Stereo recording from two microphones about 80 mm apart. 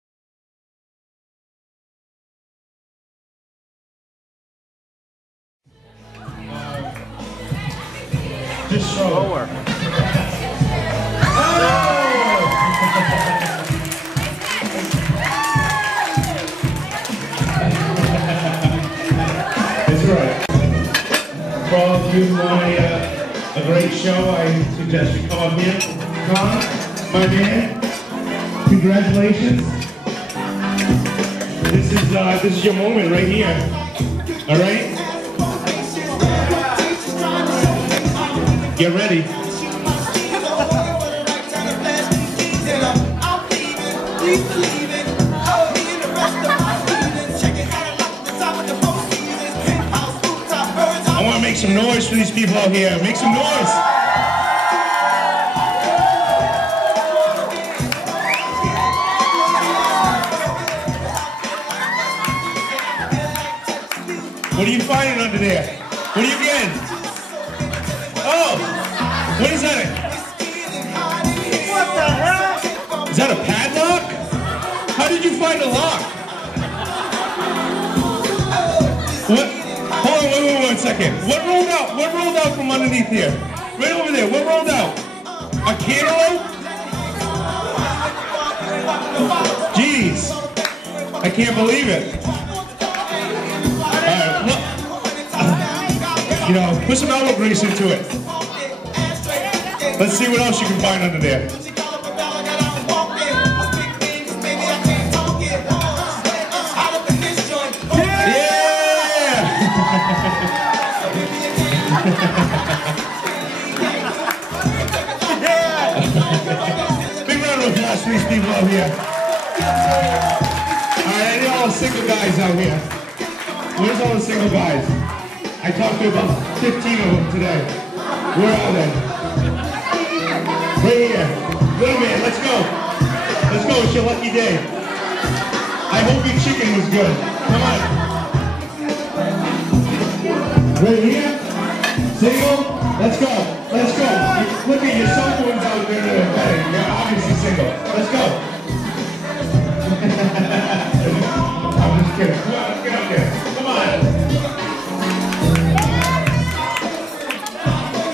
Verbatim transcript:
Lower. That's right. Well, if you want a, uh, a great show, I suggest you come up here. Con, my man, congratulations. This is uh, this is your moment right here. All right. Get ready. I want to make some noise for these people out here. Make some noise. What are you finding under there? What are you getting? Oh, what is that? What the hell? Is that a padlock? How did you find a lock? What? Hold on, wait, wait, one second. What rolled out? What rolled out from underneath here? Right over there. What rolled out? A cantaloupe? Jeez, I can't believe it. All right, look. You know, put some elbow grease into it. Let's see what else you can find under there. Yeah! Big round of applause for these people out here. Alright, all the single guys out here. Where's all the single guys? I talked to about fifteen of them today. Where are they? Right here. Little man, let's go. Let's go, it's your lucky day. I hope your chicken was good. Come on. Right here. Single. Let's go. Let's go. Look at your cell phones out there that are betting. You're obviously single. Let's go. I'm just kidding. Come on, let's get up there. Come on.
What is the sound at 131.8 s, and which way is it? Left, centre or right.
Speech, centre.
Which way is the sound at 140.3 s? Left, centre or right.
Centre.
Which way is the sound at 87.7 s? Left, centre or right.
Centre.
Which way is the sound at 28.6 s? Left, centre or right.
Centre.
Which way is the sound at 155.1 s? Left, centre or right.
Centre.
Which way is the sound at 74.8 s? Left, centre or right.
Centre.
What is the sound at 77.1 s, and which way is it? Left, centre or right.
Music, centre.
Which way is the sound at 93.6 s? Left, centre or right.
Centre.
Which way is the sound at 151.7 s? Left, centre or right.
Centre.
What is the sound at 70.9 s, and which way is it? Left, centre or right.
Music, centre.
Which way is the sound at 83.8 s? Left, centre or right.
Centre.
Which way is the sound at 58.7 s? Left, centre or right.
Centre.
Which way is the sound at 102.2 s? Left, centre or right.
Centre.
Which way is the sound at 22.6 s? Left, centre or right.
Centre.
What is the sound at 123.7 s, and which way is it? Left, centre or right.
Speech, centre.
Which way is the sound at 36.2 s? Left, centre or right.
Centre.